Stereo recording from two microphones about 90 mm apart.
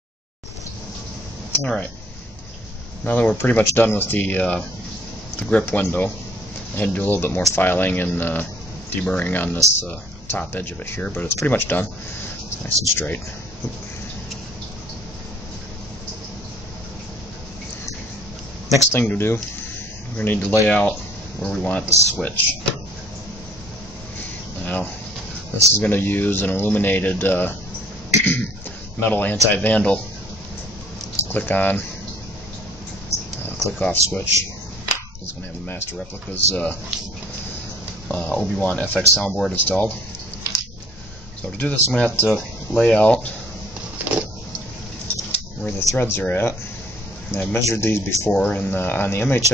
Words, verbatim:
Alright, now that we're pretty much done with the, uh, the grip window, I had to do a little bit more filing and uh, deburring on this uh, top edge of it here, but it's pretty much done. It's nice and straight. Next thing to do, we're going to need to lay out where we want the switch. Now, this is going to use an illuminated uh, metal anti-vandal. Click on, uh, click off switch. It's going to have the Master Replica's uh, uh, Obi-Wan F X soundboard installed. So to do this, I'm going to have to lay out where the threads are at. And I've measured these before, and uh, on the M H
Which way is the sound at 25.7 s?
25° left (ahead or behind).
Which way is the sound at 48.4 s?
10° left (ahead or behind).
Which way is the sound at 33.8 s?
20° left (ahead or behind).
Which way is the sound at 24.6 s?
15° left (ahead or behind).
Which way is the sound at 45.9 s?
25° left (ahead or behind).